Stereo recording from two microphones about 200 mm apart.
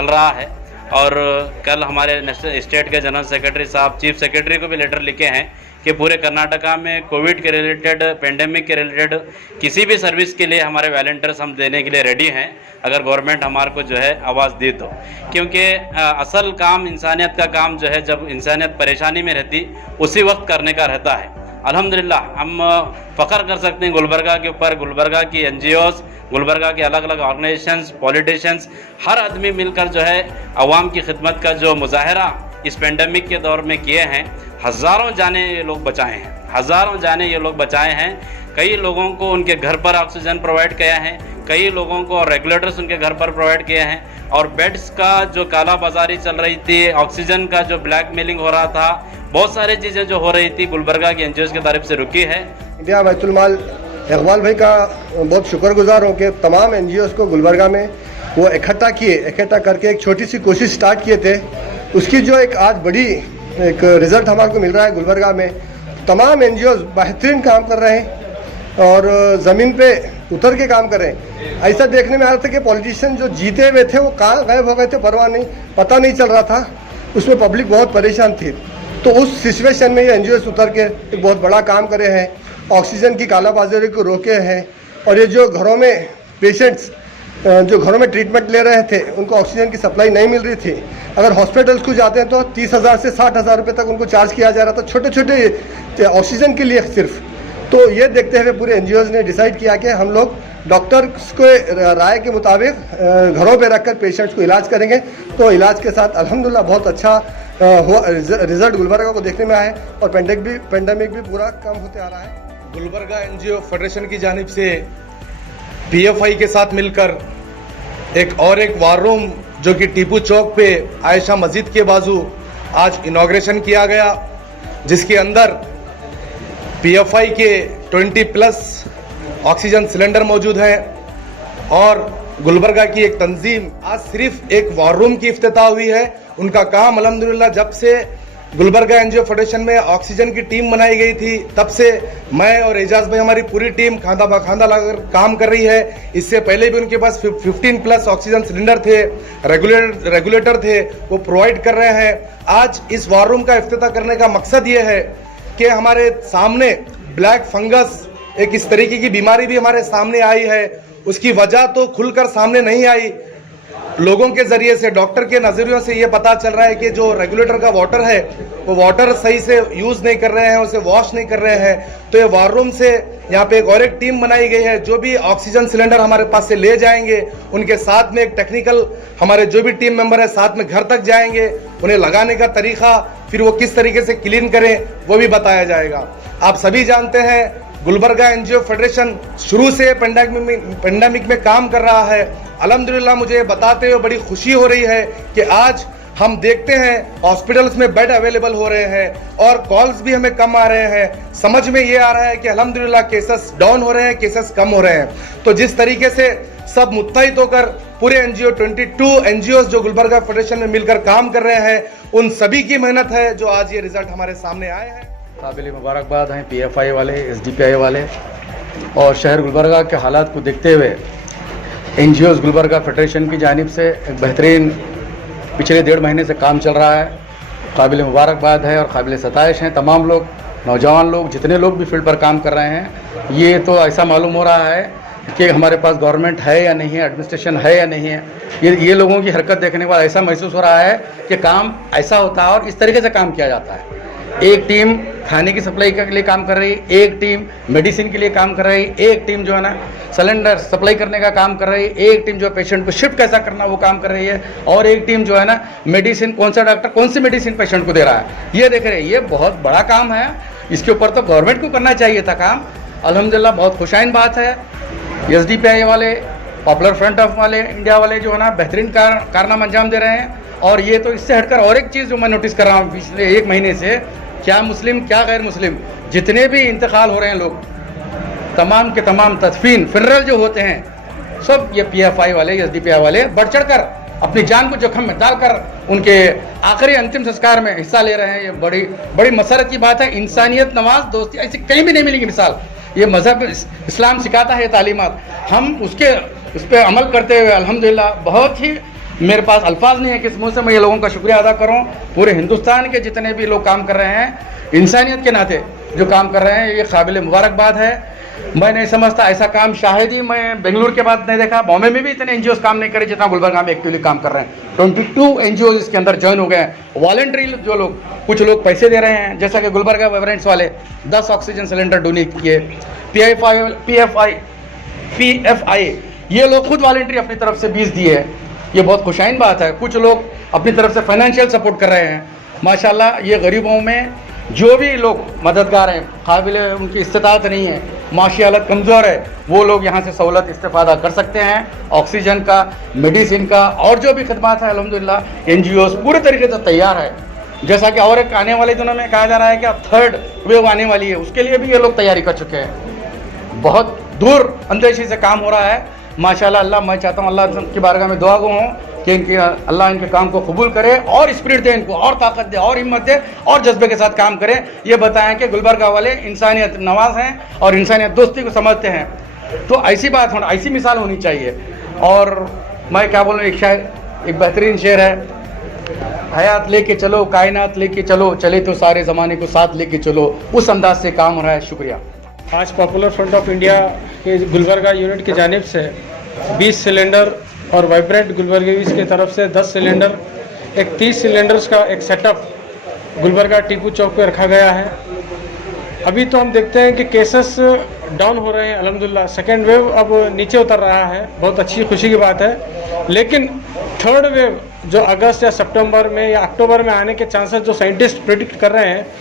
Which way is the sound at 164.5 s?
60° right (ahead or behind).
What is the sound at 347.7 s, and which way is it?
A man's voice, 35° left (ahead or behind).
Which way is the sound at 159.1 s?
60° right (ahead or behind).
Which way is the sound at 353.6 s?
30° left (ahead or behind).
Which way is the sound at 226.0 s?
70° left (ahead or behind).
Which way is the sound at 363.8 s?
35° left (ahead or behind).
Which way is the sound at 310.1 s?
10° left (ahead or behind).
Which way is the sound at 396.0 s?
65° left (ahead or behind).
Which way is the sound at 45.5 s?
55° right (ahead or behind).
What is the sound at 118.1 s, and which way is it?
A man's voice, 60° right (ahead or behind).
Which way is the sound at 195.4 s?
60° right (ahead or behind).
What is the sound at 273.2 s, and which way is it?
A man's voice, 60° left (ahead or behind).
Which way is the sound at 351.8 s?
20° left (ahead or behind).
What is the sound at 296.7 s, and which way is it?
A man's voice, 40° left (ahead or behind).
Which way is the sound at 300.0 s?
20° left (ahead or behind).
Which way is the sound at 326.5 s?
55° left (ahead or behind).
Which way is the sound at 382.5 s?
65° left (ahead or behind).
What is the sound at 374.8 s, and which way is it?
A man's voice, 40° left (ahead or behind).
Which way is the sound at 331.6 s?
70° left (ahead or behind).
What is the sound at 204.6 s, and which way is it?
A man's voice, 60° right (ahead or behind).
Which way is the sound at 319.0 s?
45° left (ahead or behind).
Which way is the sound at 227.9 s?
55° left (ahead or behind).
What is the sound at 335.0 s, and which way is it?
A man's voice, 25° left (ahead or behind).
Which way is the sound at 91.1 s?
60° right (ahead or behind).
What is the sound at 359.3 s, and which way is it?
A man's voice, 10° left (ahead or behind).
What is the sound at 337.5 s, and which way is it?
A man's voice, 20° left (ahead or behind).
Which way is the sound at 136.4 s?
60° right (ahead or behind).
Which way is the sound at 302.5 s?
35° left (ahead or behind).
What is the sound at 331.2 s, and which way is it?
A man's voice, 45° left (ahead or behind).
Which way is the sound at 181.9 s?
60° right (ahead or behind).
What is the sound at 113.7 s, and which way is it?
A man's voice, 65° right (ahead or behind).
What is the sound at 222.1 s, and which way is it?
A man's voice, 55° left (ahead or behind).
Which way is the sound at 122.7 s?
60° right (ahead or behind).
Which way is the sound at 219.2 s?
50° left (ahead or behind).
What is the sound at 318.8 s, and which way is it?
A man's voice, 25° left (ahead or behind).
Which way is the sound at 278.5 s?
60° left (ahead or behind).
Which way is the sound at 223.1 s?
65° left (ahead or behind).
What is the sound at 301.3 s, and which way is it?
A man's voice, 40° left (ahead or behind).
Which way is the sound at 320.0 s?
40° left (ahead or behind).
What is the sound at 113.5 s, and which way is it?
A man's voice, 60° right (ahead or behind).